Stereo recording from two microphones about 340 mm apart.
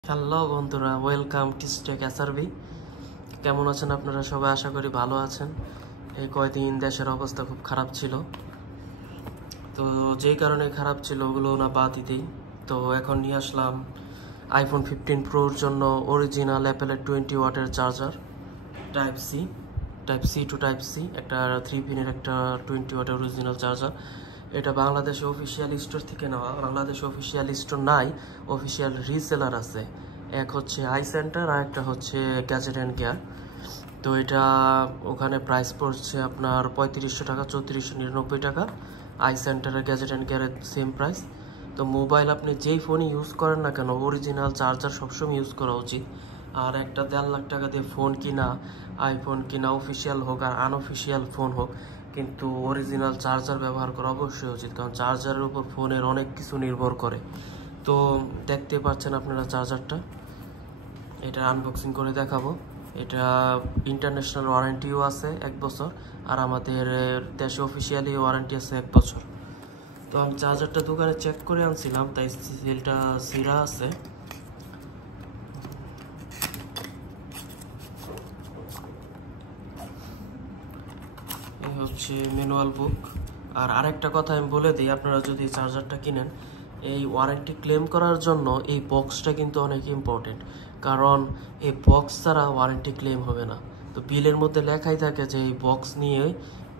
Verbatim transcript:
Hello বন্ধুরা, welcome টিস্টেক SRB. কেমন আছেন আপনারা সবাই? আশা করি ভালো আছেন। এই কয়দিন দেশের অবস্থা খুব খারাপ ছিল, তো যেই কারণে খারাপ ছিল ওগুলো না বাদ দিতেই তো এখন নিয়ে আসলাম আইফোন ফিফটিন প্রোর জন্য অরিজিনাল অ্যাপেলের টোয়েন্টি ওয়াটের charger, type C type C two type C, একটা থ্রি পিনের একটা টোয়েন্টি ওয়াটের অরিজিনাল চার্জার। এটা বাংলাদেশে অফিসিয়াল স্টোর থেকে নেওয়া। বাংলাদেশে অফিসিয়াল স্টোর নাই, অফিসিয়াল রিসেলার আছে। এক হচ্ছে আই সেন্টার আর একটা হচ্ছে গ্যাজেট অ্যান্ড গিয়ার। তো এটা ওখানে প্রাইস পড়ছে আপনার পঁয়ত্রিশশো টাকা, চৌত্রিশশো নিরানব্বই টাকা। আই সেন্টারের গ্যাজেট অ্যান্ড গিয়ারের সেম প্রাইস। তো মোবাইল আপনি যেই ফোনই ইউজ করেন না কেন, অরিজিনাল চার্জার সবসময় ইউজ করা উচিত। আর একটা দেড় লাখ টাকা দিয়ে ফোন কিনা, আইফোন কিনা, অফিসিয়াল হোক আর আনঅফিসিয়াল ফোন হোক, কিন্তু অরিজিনাল চার্জার ব্যবহার করা অবশ্যই উচিত, কারণ চার্জারের উপর ফোনের অনেক কিছু নির্ভর করে। তো দেখতে পাচ্ছেন আপনারা চার্জারটা, এটা আনবক্সিং করে দেখাবো। এটা ইন্টারন্যাশনাল ওয়ারেন্টিও আছে এক বছর, আর আমাদের দেশে অফিসিয়ালি ওয়ারেন্টি আছে এক বছর। তো আমি চার্জারটা দোকানে চেক করে আনছিলাম, তাই সিলটা সিরা আছে। এই হচ্ছে ম্যানুয়াল বুক। আর আরেকটা কথা আমি বলে দিই, আপনারা যদি চার্জারটা কিনেন, এই ওয়ারেন্টি ক্লেম করার জন্য এই বক্সটা কিন্তু অনেক ইম্পর্টেন্ট, কারণ এই বক্স ছাড়া ওয়ারেন্টি ক্লেম হবে না। তো বিলের মধ্যে লেখাই থাকে যে এই বক্স নিয়ে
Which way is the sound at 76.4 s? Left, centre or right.
Centre.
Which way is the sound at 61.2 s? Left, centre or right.
Centre.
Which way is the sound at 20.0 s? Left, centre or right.
Centre.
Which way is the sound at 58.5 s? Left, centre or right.
Centre.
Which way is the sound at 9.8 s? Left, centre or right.
Centre.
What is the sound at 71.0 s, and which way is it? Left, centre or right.
Speech, right.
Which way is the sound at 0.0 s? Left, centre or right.
Centre.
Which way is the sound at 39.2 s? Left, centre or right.
Centre.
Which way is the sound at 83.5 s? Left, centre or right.
Centre.